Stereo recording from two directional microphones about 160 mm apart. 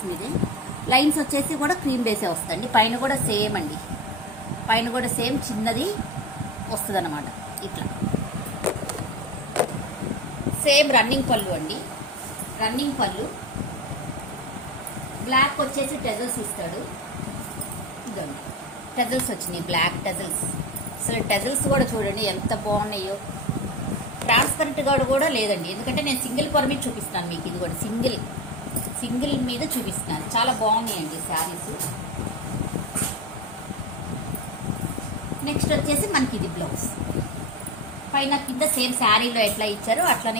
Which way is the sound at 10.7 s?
50° left (ahead or behind).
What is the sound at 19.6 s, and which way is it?
A woman's voice, 45° left (ahead or behind).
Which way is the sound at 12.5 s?
55° left (ahead or behind).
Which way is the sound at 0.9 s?
20° left (ahead or behind).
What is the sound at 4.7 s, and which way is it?
A woman's voice, 15° left (ahead or behind).